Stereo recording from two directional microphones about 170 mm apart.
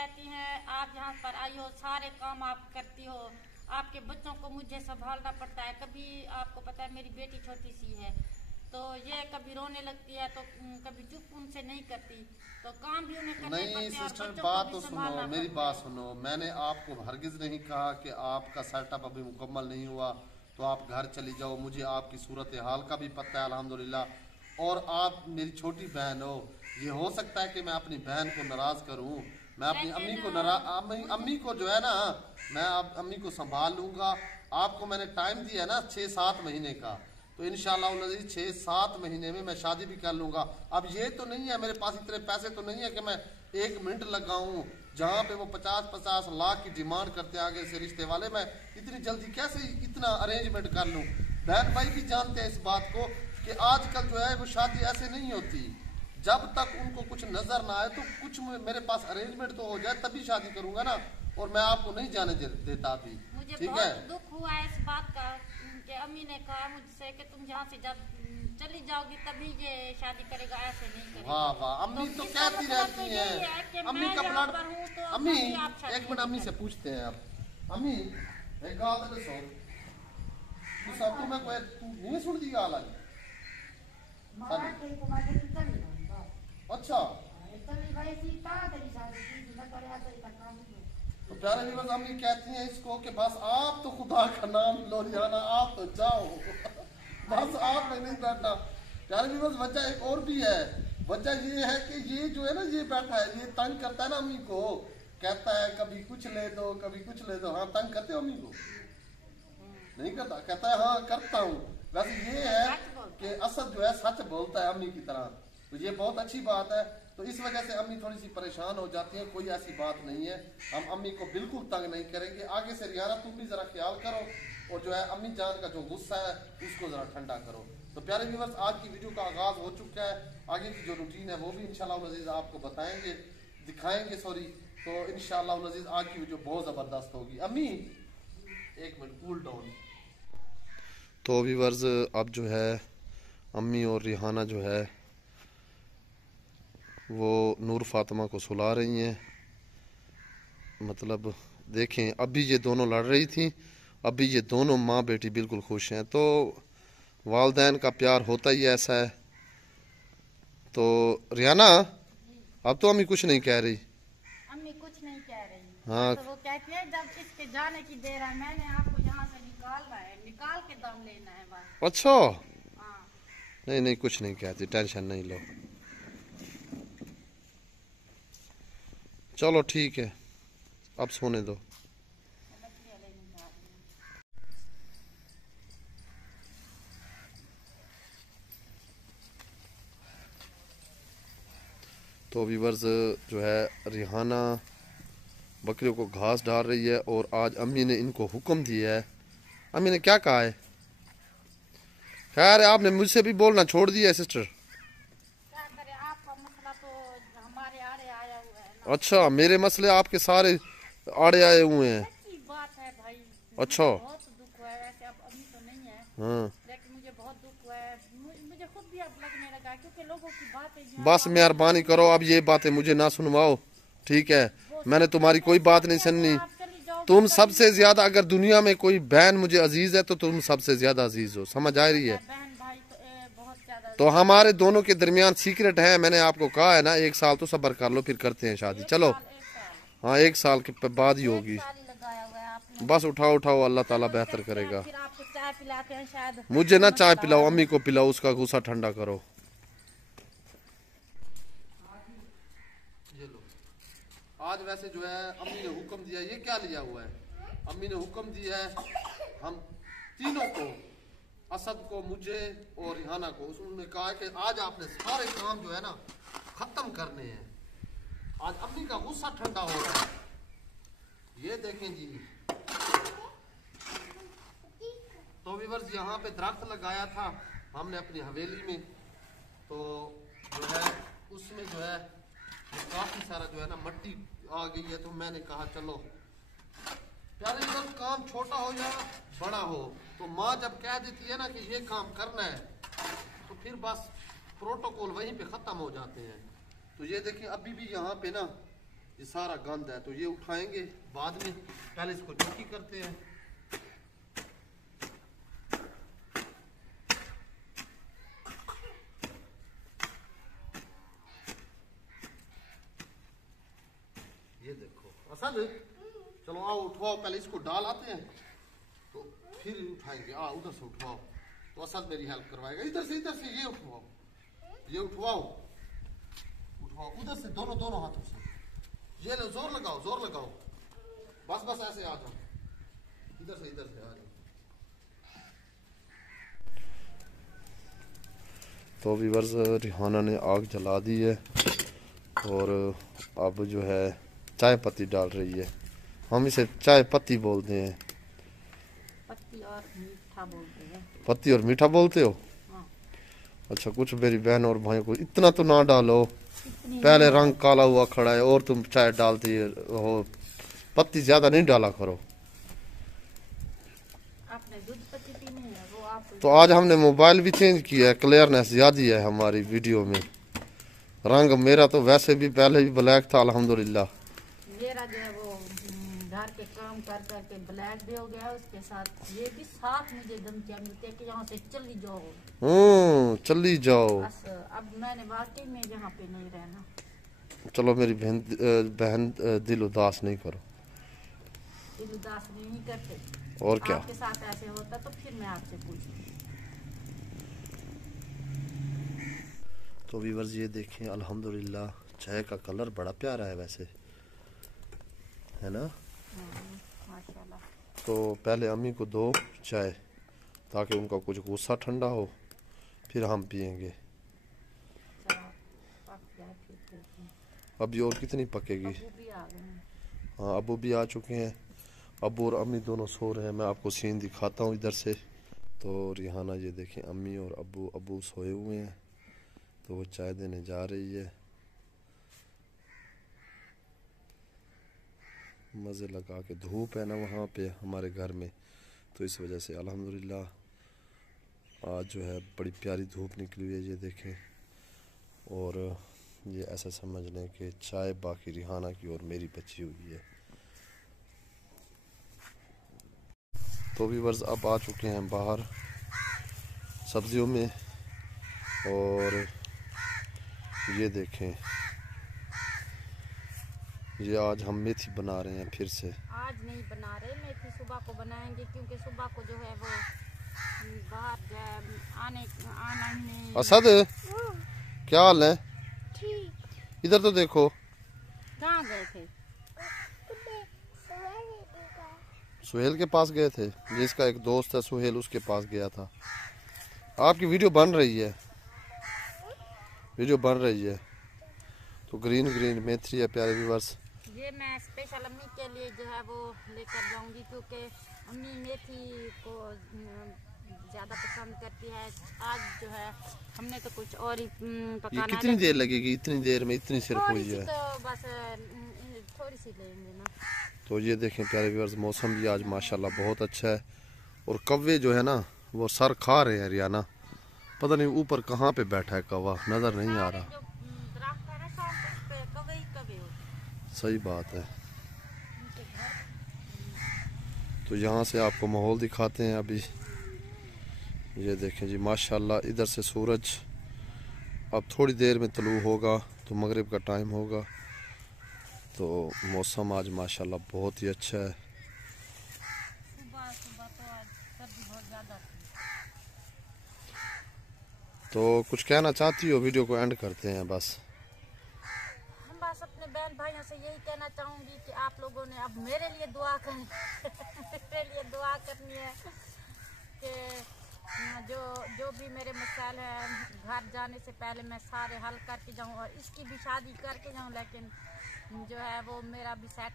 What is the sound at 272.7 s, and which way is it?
Dishes, 5° right (ahead or behind).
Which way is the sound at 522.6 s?
30° right (ahead or behind).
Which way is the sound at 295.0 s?
5° right (ahead or behind).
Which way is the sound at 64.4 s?
10° right (ahead or behind).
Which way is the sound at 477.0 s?
Centre (ahead or behind).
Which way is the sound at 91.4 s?
10° left (ahead or behind).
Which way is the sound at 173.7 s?
Centre (ahead or behind).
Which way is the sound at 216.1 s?
Centre (ahead or behind).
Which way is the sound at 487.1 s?
Centre (ahead or behind).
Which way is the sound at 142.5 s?
Centre (ahead or behind).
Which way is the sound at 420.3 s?
Centre (ahead or behind).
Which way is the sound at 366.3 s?
Centre (ahead or behind).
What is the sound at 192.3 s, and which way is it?
Speech, centre (ahead or behind).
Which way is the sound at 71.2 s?
5° left (ahead or behind).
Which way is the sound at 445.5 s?
Centre (ahead or behind).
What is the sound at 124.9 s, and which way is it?
A man's voice, 5° left (ahead or behind).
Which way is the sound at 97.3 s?
Centre (ahead or behind).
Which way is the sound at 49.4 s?
Centre (ahead or behind).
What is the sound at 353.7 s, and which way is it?
A man's voice, centre (ahead or behind).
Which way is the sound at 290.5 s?
5° right (ahead or behind).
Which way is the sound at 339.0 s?
Centre (ahead or behind).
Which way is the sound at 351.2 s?
Centre (ahead or behind).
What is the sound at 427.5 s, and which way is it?
Speech, centre (ahead or behind).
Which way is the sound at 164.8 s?
5° left (ahead or behind).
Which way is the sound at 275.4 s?
5° right (ahead or behind).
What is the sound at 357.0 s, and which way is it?
Speech, 5° left (ahead or behind).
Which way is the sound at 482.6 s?
Centre (ahead or behind).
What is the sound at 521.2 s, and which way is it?
Vehicle, 5° right (ahead or behind).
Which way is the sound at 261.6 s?
5° right (ahead or behind).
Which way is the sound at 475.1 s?
Centre (ahead or behind).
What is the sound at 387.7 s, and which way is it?
Speech, centre (ahead or behind).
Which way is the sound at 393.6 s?
Centre (ahead or behind).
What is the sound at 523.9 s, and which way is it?
Speech, centre (ahead or behind).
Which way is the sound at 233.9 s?
Centre (ahead or behind).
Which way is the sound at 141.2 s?
5° left (ahead or behind).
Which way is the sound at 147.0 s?
5° left (ahead or behind).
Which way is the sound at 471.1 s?
10° left (ahead or behind).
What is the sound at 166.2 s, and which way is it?
Speech, 5° left (ahead or behind).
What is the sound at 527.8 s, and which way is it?
Speech, centre (ahead or behind).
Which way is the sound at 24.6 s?
Centre (ahead or behind).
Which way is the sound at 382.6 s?
Centre (ahead or behind).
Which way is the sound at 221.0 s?
Centre (ahead or behind).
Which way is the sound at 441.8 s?
Centre (ahead or behind).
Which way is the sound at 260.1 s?
10° right (ahead or behind).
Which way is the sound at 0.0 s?
10° right (ahead or behind).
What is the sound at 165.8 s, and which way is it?
A man's voice, centre (ahead or behind).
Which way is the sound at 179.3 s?
Centre (ahead or behind).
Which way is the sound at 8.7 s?
10° right (ahead or behind).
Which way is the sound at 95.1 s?
5° left (ahead or behind).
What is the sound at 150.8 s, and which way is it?
Speech, 5° left (ahead or behind).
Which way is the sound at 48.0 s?
Centre (ahead or behind).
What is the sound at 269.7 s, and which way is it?
A man's voice, 5° right (ahead or behind).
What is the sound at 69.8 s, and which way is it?
A woman's voice, 10° right (ahead or behind).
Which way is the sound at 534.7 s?
Centre (ahead or behind).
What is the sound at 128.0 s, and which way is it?
A man's voice, centre (ahead or behind).